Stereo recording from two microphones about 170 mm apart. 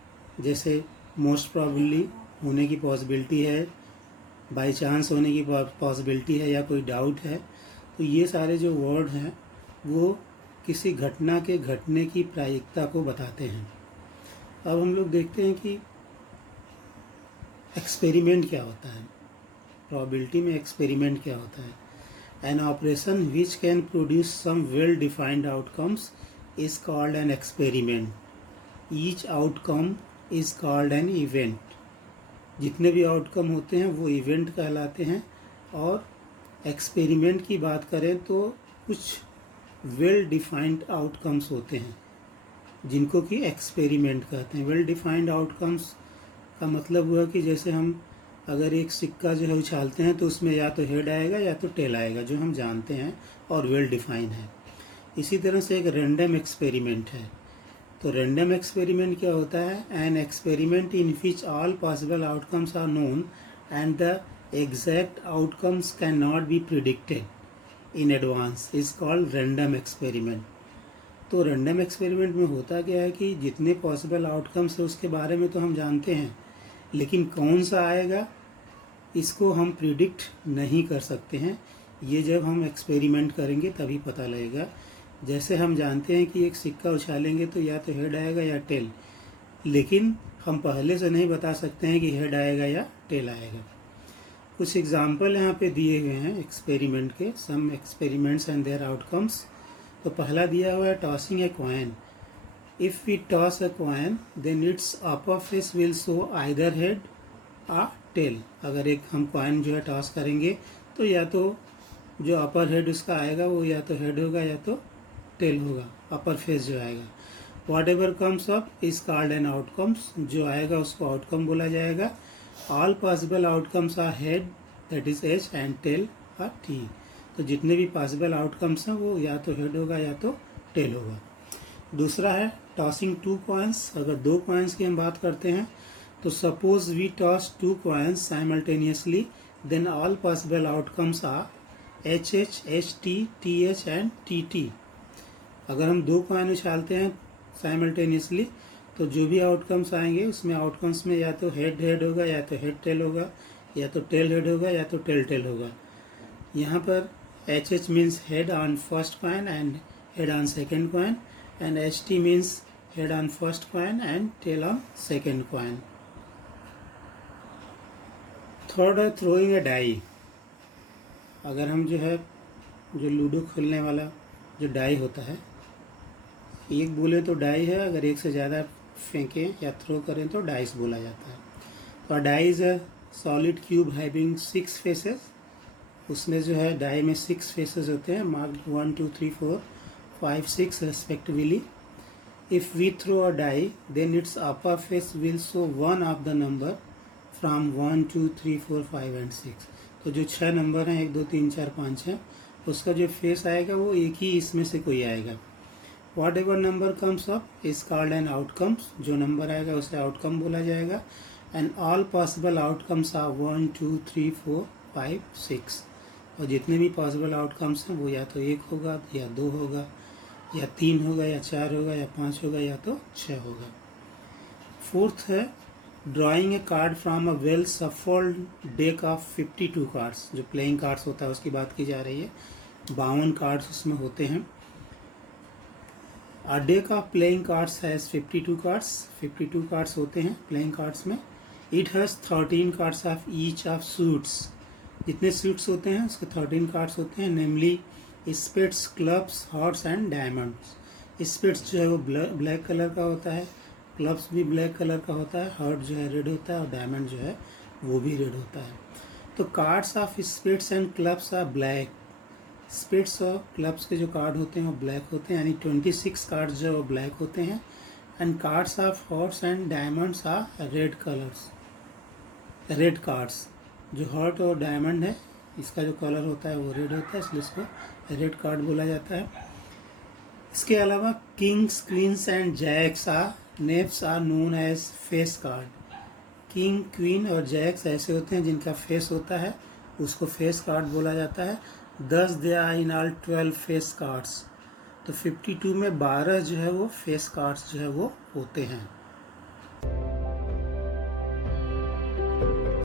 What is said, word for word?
जैसे most probably होने की पॉसिबिलिटी है, बाई चांस होने की पॉसिबिलिटी है, या कोई डाउट है। तो ये सारे जो वर्ड हैं वो किसी घटना के घटने की प्रायिकता को बताते हैं। अब हम लोग देखते हैं कि एक्सपेरिमेंट क्या होता है। प्रोबेबिलिटी में एक्सपेरिमेंट क्या होता है। An operation which can produce some well defined outcomes is called an experiment. Each outcome is called an event. जितने भी आउटकम होते हैं वो इवेंट कहलाते हैं। और एक्सपेरिमेंट की बात करें तो कुछ वेल डिफाइंड आउटकम्स होते हैं जिनको कि एक्सपेरिमेंट कहते हैं। वेल डिफाइंड आउटकम्स का मतलब हुआ कि जैसे हम अगर एक सिक्का जो है उछालते हैं तो उसमें या तो हेड आएगा या तो टेल आएगा, जो हम जानते हैं और वेल डिफाइन है। इसी तरह से एक रैंडम एक्सपेरिमेंट है। तो रैंडम एक्सपेरिमेंट क्या होता है? An experiment in which all possible outcomes are known and the exact outcomes can not be predicted in advance is called random experiment. तो रैंडम एक्सपेरिमेंट में होता क्या है कि जितने पॉसिबल आउटकम्स है उसके बारे में तो हम जानते हैं, लेकिन कौन सा आएगा इसको हम प्रिडिक्ट नहीं कर सकते हैं। ये जब हम एक्सपेरिमेंट करेंगे तभी पता लगेगा। जैसे हम जानते हैं कि एक सिक्का उछालेंगे तो या तो हेड आएगा या टेल, लेकिन हम पहले से नहीं बता सकते हैं कि हेड आएगा या टेल आएगा। कुछ एग्जाम्पल यहाँ पे दिए हुए हैं एक्सपेरिमेंट के, some experiments and there outcomes. तो पहला दिया हुआ है tossing a coin. If we toss a coin then it's upper face will show either head uh tell. अगर एक हम कॉइन जो है टॉस करेंगे तो या तो जो अपर हेड उसका आएगा वो या तो हेड होगा या तो टेल होगा, अपर फेस जो आएगा। What ever comes up is called an outcomes. जो आएगा उसको आउटकम बोला जाएगा। All possible outcomes are head that is H and tell R T. तो जितने भी पॉसिबल आउटकम्स हैं वो या तो हेड होगा या तो टेल होगा। दूसरा है टॉसिंग टू कॉइन्स। अगर दो कॉइन्स की हम बात करते हैं तो suppose we toss two coins simultaneously then all possible outcomes R H H H T T H and T T. अगर हम दो कॉइन उछालते हैं साइमल्टेनियसली तो जो भी आउटकम्स आएंगे उसमें आउटकम्स में या तो हेड हेड होगा या तो हेड टेल होगा या तो टेल हेड होगा या तो टेल टेल होगा। यहाँ पर H H means head on first coin and head on second coin and H T means head on first coin and tell on second coin. Third है थ्रोइंग ए die. अगर हम जो है जो लूडो खेलने वाला जो डाई होता है, एक बोले तो डाई है, अगर एक से ज़्यादा फेंकें या थ्रो करें तो डाइस बोला जाता है। तो die is a solid cube having six faces. उसमें जो है डाई में सिक्स फेसेस होते हैं, marked one two three four five six respectively. If we throw a die then it's upper face will show one of the number from one two three four five and six. तो जो छः number हैं, एक दो तीन चार पाँच है, उसका जो फेस आएगा वो एक ही इसमें से कोई आएगा। What ever number comes up is called an outcomes. जो नंबर आएगा उसे आउटकम बोला जाएगा। And all possible outcomes are one two three four five six. और जितने भी पॉसिबल आउटकम्स हैं वो या तो एक होगा या दो होगा या तीन होगा या चार होगा या पाँच होगा या तो छः होगा। फोर्थ है drawing A card from a well shuffled deck of fifty to cards. जो प्लेइंग कार्ड्स होता है उसकी बात की जा रही है, बावन कार्ड्स उसमें होते हैं। अ deck of playing cards has fifty to cards. Fifty to cards होते हैं प्लेइंग कार्ड्स में। It has thirteen cards of each of suits. जितने सूट्स होते हैं उसके थर्टीन कार्ड्स होते हैं, नेमली spades, clubs, hearts and diamonds. Spades जो है वो ब्लैक कलर का होता है, क्लब्स भी ब्लैक कलर का होता है, हार्ट जो है रेड होता है और डायमंड जो है वो भी रेड होता है। तो cards of spades and clubs are black. Spades और क्लब्स के जो कार्ड होते हैं वो ब्लैक होते हैं, यानी ट्वेंटी सिक्स कार्ड्स जो है वो ब्लैक होते हैं। And cards of hearts and diamonds are red colours, red cards. जो हार्ट और डायमंड है इसका जो कलर होता है वो रेड होता है, इसलिए इसको रेड कार्ड बोला जाता है। इसके अलावा Kings, queen's and Jacques are neps are known as face card. King, queen और जैक्स ऐसे होते हैं जिनका फेस होता है, उसको फेस कार्ड बोला जाता है। दस they are in all twelve face cards. तो फिफ्टी टू में बारह जो है वो फेस कार्ड्स जो है वो होते हैं।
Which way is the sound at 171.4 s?
55° left (ahead or behind).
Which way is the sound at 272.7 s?
55° left (ahead or behind).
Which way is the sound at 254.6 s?
55° left (ahead or behind).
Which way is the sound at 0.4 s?
60° left (ahead or behind).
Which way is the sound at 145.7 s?
60° left (ahead or behind).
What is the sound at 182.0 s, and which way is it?
Speech, 60° left (ahead or behind).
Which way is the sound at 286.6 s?
60° left (ahead or behind).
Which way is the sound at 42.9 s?
60° left (ahead or behind).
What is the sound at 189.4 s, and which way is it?
Speech, 55° left (ahead or behind).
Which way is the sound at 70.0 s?
60° left (ahead or behind).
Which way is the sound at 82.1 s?
60° left (ahead or behind).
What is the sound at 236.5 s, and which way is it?
Speech, 55° left (ahead or behind).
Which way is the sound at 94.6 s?
60° left (ahead or behind).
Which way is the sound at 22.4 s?
60° left (ahead or behind).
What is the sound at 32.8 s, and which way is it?
Speech, 60° left (ahead or behind).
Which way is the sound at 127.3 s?
60° left (ahead or behind).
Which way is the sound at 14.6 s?
60° left (ahead or behind).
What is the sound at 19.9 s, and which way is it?
Speech, 65° left (ahead or behind).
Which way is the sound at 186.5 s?
55° left (ahead or behind).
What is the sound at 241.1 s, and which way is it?
Speech, 75° left (ahead or behind).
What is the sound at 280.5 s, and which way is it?
Speech, 55° left (ahead or behind).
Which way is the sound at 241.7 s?
55° left (ahead or behind).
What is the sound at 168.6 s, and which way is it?
Speech, 60° left (ahead or behind).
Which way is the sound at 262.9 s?
60° left (ahead or behind).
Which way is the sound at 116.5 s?
65° left (ahead or behind).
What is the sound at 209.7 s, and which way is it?
Speech, 55° left (ahead or behind).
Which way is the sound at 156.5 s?
60° left (ahead or behind).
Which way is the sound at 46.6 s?
60° left (ahead or behind).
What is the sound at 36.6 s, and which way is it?
Speech, 60° left (ahead or behind).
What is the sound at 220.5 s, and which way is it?
Speech, 55° left (ahead or behind).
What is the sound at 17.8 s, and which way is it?
Speech, 60° left (ahead or behind).